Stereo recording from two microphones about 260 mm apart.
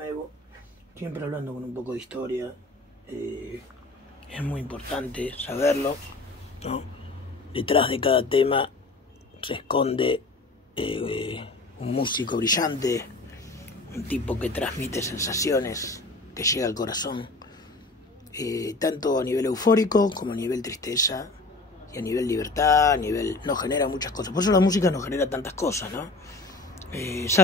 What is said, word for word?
nuevo, siempre hablando con un poco de historia. Eh, es muy importante saberlo, ¿no? Detrás de cada tema se esconde eh, un músico brillante, un tipo que transmite sensaciones, que llega al corazón, eh, tanto a nivel eufórico como a nivel tristeza, y a nivel libertad, a nivel... nos genera muchas cosas. Por eso la música nos genera tantas cosas, ¿no? Eh,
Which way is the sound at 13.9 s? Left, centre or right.
Centre.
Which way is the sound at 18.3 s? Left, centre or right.
Centre.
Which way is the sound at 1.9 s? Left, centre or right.
Centre.